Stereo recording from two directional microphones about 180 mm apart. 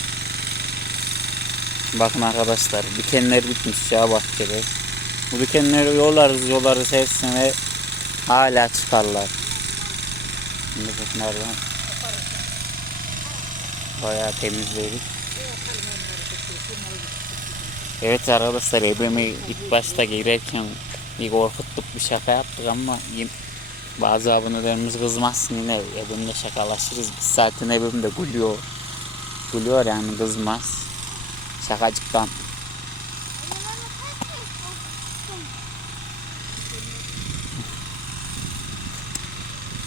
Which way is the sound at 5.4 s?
10° left (ahead or behind).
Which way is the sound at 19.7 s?
35° left (ahead or behind).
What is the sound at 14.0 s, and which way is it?
Speech, centre (ahead or behind).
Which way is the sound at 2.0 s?
10° left (ahead or behind).